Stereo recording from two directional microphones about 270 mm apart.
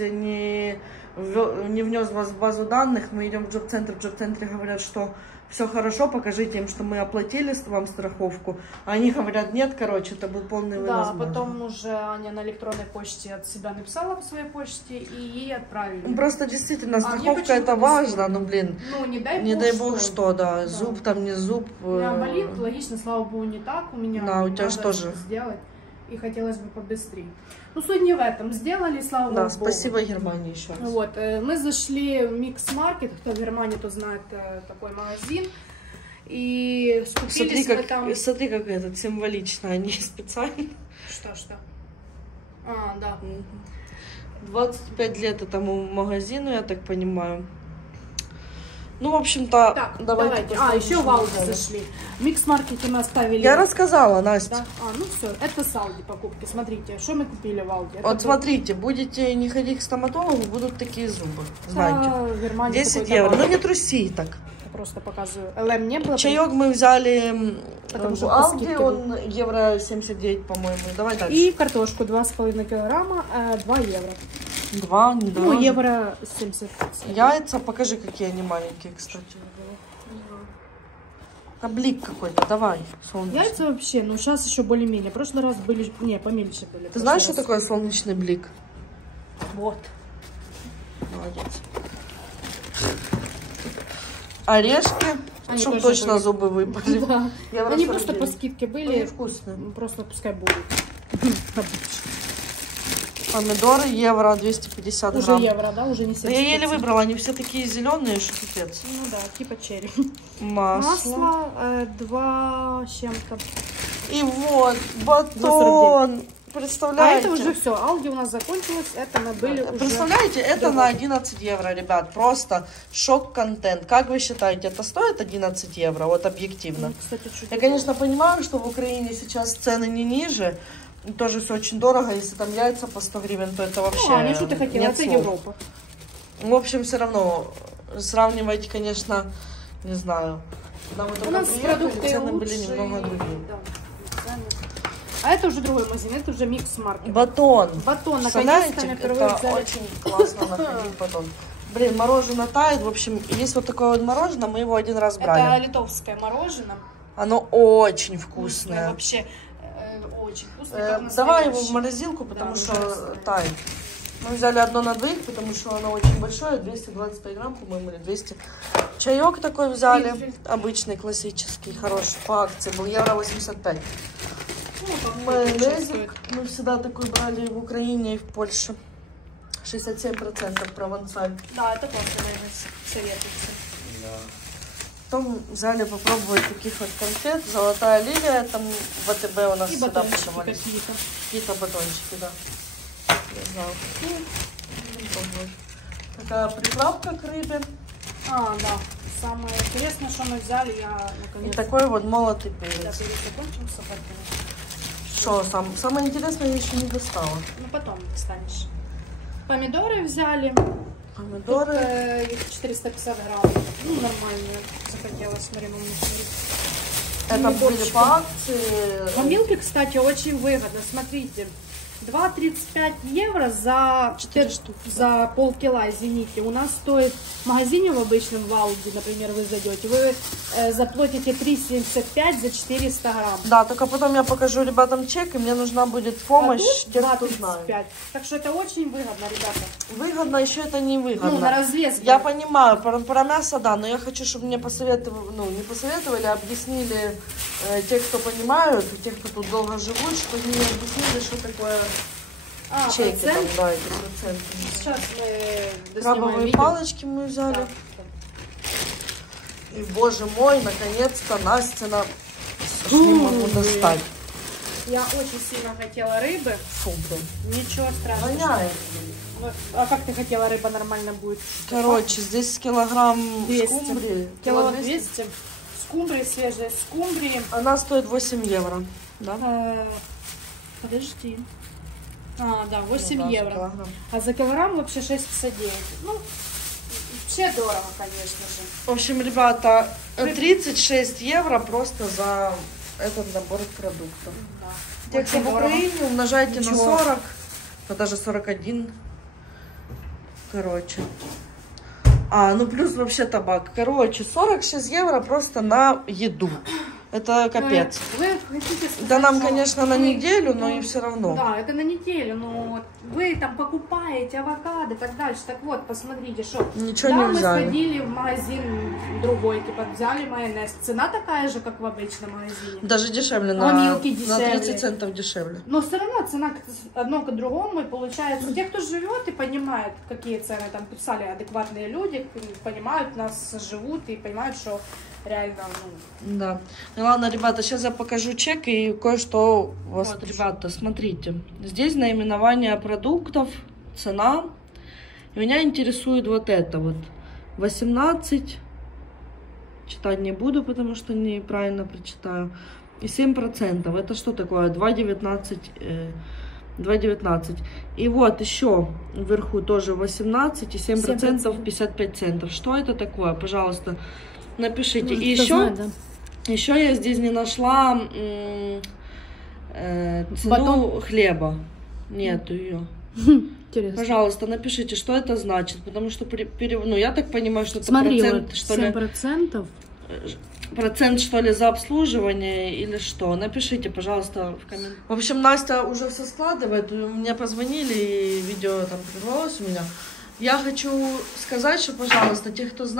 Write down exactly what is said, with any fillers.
не, не внес вас в базу данных, мы идем в джоб-центр, в джоб-центре говорят, что все хорошо, покажите им, что мы оплатили вам страховку, а они говорят, нет, короче, это был полный вынос. Да, потом уже Аня на электронной почте от себя написала по своей почте и ей отправили. Просто действительно, страховка а это важно, ну блин, ну не дай бог, не дай бог что, что да. да, зуб там не зуб. У меня болит, логично, слава богу, не так, у меня да, у тебя надо тоже сделать, и хотелось бы побыстрее. Ну, суть не в этом. Сделали, слава да, богу. Спасибо Германии еще раз. Вот, мы зашли в Микс Маркет, кто в Германии, тот знает такой магазин. И смотри, как, там... смотри, как это символично, они специально. Что, что? А, да. двадцать пять лет этому магазину, я так понимаю. Ну, в общем-то, так, давайте. давайте. А, еще в Алди зашли. В Микс Маркете мы оставили. Я рассказала, Настя. Да? А, ну все, это с Алди покупки. Смотрите, что мы купили в Алди. Вот это смотрите, был... будете не ходить к стоматологу, будут такие зубы. Знаете. Да, десять евро. Ну, не труси так. Я просто показываю. ЛМ не было. Чаек мы взяли потому в Алди, он евро семьдесят девять, по-моему. Давай дальше. И картошку два с половиной килограмма, два евро. Два, не ну, евро семьдесят. Яйца, покажи, какие они маленькие, кстати. Таблик какой-то, давай, солнечный. Яйца вообще, ну сейчас еще более-менее. В прошлый раз были, не, помельче были. Ты знаешь, раз. Что такое солнечный блик? Вот. Молодец. Орешки, чтобы точно были. Зубы выпали. Да. Они просто по скидке были. Они вкусные. Просто пускай будут. Помидоры евро двести пятьдесят грамм. Уже евро, да? Уже не семьдесят. Да я еле выбрала, они все такие зеленые, что пипец. Ну да, типа черри. Масло. Масло э, два с чем-то. И вот батон. Представляете? А это уже все. Алди у нас закончилось. Это мы были уже... Представляете, это на одиннадцать евро, ребят. Просто шок-контент. Как вы считаете, это стоит одиннадцать евро? Вот объективно. Ну, кстати, я, конечно, понимаю, что в Украине сейчас цены не ниже. Тоже все очень дорого. Если там яйца по сто гривен, то это вообще... Ну, а что ты хотела? Это Европа. В общем, все равно сравнивать, конечно, не знаю. Когда мы только приехали, цены были немного другие. Да. А это уже другой магазин, это уже Микс Маркет. Батон. Батон, наконец-то мы впервые взяли. Очень классно находить батон. Блин, мороженое тает. В общем, есть вот такое вот мороженое, мы его один раз брали. Это литовское мороженое. Оно очень вкусное. Вообще, э, очень вкусное. Э, давай его в морозилку, потому да, что тает. Мы взяли одно на двоих, потому что оно очень большое, двести двадцать пять грамм, по-моему, или двести. Чаек такой взяли, обычный, классический, хороший, по акции, был евро восемьдесят пять. Ну, майонезик, мы всегда такой брали в Украине и в Польше. шестьдесят семь процентов провансаль. Да, это классный майонез, советуется. Да. Потом взяли попробовать таких вот конфет. Золотая лилия, там в АТБ у нас и всегда продавались. Какие-то. Какие-то батончики, да. Не знаю, какие. Такая приправка к рыбе. А, да. Самое интересное, что мы взяли, я наконец-то... И такой вот молотый перец. Да, перец закончился, поэтому... Что, сам, самое интересное я еще не достала. Ну, потом достанешь. Помидоры взяли. Помидоры. Тут, э, их четыреста пятьдесят грамм. Ну, нормально. Захотела, смотри, маму смотреть. Это были по акции. В Милке, кстати, очень выгодно. Смотрите. два тридцать пять евро за четыре штуки. За полкила, извините. У нас стоит в магазине в обычном, в Алди, например, вы зайдете, вы э, заплатите три семьдесят пять за четыреста грамм. Да, только потом я покажу ребятам чек, и мне нужна будет помощь. А тех, кто знает. Так что это очень выгодно, ребята. Выгодно, еще это не выгодно. Ну, на развес. Я да. понимаю, про, про мясо, да, но я хочу, чтобы мне посоветовали, ну, не посоветовали, а объяснили э, те, кто понимают, и те, кто тут долго живут, чтобы они объяснили, что такое а, чеки, там, да, эти проценты. Сейчас мы крабовые палочки мы взяли. Да. И, боже мой, наконец-то Настя не могу достать. Я очень сильно хотела рыбы. Фу, блин. Ничего страшного. Воняет. Вот. А как ты хотела, рыба нормально будет? Короче, здесь килограмм скумбрии. Кило двести. Скумбрии, свежие скумбрии. Она стоит восемь евро. Да? А, подожди. А, да, восемь ну, да, евро. А за килограмм вообще шесть пятьдесят девять. Ну, вообще дорого, конечно же. В общем, ребята, тридцать шесть евро просто за этот набор продуктов. Да. Те, кто в Украине, умножайте Ничего. на сорок, но даже сорок один. Короче. А, ну плюс вообще табак. Короче, сорок шесть евро просто на еду. Это капец. Вы, вы сказать, да нам, конечно, на неделю, но ну, и все равно. Да, это на неделю, но вы там покупаете авокадо и так дальше. Так вот, посмотрите, что. Ничего да, не взяли. Мы сходили в магазин другой, типа взяли майонез. Цена такая же, как в обычном магазине. Даже дешевле, на, на тридцать центов дешевле. Но все равно цена одно к другому, и получается, те, кто живет и понимает, какие цены там писали адекватные люди, понимают нас, живут и понимают, что реально, ну... Да. Ну ладно, ребята, сейчас я покажу чек и кое-что у вас, вот, ребята, смотрите. Здесь наименование продуктов, цена. И меня интересует вот это вот. восемнадцать. Читать не буду, потому что неправильно прочитаю. И семь процентов. Это что такое? два девятнадцать. два девятнадцать. И вот еще вверху тоже восемнадцать и семь процентов пятьдесят пять центов. Что это такое? Пожалуйста, напишите. Ну, и еще, знает, да? еще я здесь не нашла э, цену Батон? хлеба. Нет ее. Интересно. Пожалуйста, напишите, что это значит. Потому что при, пере, ну, я так понимаю, что Смотри, это процент, вот что семь процентов. ли. Процент, что ли, за обслуживание или что? Напишите, пожалуйста, в комментариях. В общем, Настя уже все складывает. Мне позвонили, и видео там прервалось у меня. Я хочу сказать, что, пожалуйста, те, кто знает,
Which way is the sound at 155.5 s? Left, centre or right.
Right.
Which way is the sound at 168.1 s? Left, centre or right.
Centre.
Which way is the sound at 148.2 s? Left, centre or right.
Centre.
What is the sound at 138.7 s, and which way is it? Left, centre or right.
Speech, centre.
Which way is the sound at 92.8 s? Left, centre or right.
Centre.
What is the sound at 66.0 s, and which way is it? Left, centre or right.
A man's voice, centre.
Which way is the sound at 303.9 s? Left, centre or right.
Centre.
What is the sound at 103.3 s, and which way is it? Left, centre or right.
Speech, centre.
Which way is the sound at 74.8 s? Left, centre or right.
Centre.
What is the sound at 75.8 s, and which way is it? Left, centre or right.
Speech, centre.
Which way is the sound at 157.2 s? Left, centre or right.
Centre.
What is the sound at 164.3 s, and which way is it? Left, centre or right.
Speech, centre.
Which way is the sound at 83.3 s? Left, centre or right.
Right.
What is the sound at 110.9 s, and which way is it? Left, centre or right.
A child's voice, centre.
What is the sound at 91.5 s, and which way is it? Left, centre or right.
Speech, centre.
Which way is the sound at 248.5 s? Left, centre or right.
Centre.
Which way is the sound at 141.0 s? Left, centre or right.
Centre.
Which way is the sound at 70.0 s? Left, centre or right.
Centre.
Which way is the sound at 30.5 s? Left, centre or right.
Left.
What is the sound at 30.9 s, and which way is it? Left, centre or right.
A woman's voice, centre.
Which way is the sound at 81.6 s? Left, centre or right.
Centre.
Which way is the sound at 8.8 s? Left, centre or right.
Centre.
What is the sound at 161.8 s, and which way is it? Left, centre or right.
Speech, centre.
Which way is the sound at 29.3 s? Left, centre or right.
Centre.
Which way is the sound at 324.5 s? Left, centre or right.
Centre.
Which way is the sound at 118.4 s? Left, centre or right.
Centre.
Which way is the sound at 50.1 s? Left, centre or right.
Centre.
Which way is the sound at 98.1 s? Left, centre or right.
Centre.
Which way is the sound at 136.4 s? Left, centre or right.
Centre.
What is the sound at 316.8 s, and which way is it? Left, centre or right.
A woman's voice, centre.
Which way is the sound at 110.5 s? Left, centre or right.
Centre.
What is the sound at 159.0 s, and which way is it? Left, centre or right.
A woman's voice, right.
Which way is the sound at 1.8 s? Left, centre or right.
Centre.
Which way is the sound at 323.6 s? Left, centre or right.
Centre.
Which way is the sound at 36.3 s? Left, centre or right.
Right.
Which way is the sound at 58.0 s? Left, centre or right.
Centre.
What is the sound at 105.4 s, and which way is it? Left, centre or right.
Speech, centre.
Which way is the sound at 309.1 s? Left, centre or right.
Centre.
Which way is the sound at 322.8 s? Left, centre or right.
Centre.